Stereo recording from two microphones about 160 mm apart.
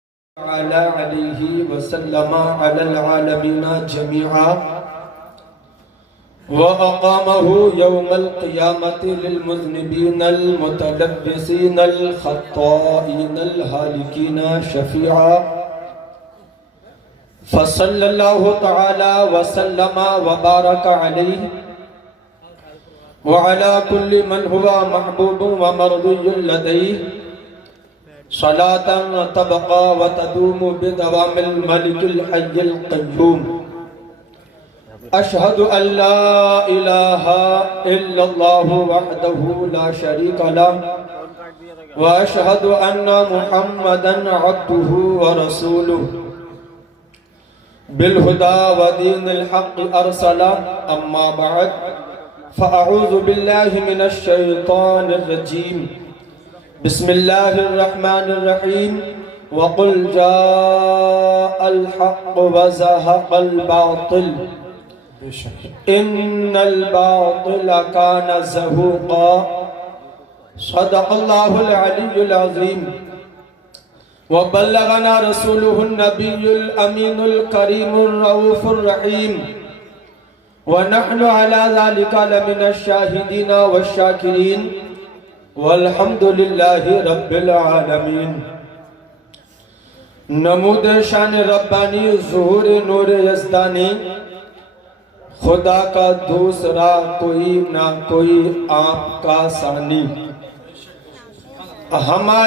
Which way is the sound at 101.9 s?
35° left (ahead or behind).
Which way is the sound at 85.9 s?
30° left (ahead or behind).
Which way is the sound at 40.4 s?
30° left (ahead or behind).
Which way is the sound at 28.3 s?
30° left (ahead or behind).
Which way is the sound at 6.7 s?
30° left (ahead or behind).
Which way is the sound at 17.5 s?
40° left (ahead or behind).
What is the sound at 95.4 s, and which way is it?
A man's voice, 30° left (ahead or behind).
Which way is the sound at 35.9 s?
30° left (ahead or behind).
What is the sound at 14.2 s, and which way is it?
A man's voice, 30° left (ahead or behind).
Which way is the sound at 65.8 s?
30° left (ahead or behind).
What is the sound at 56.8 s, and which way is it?
A man's voice, 30° left (ahead or behind).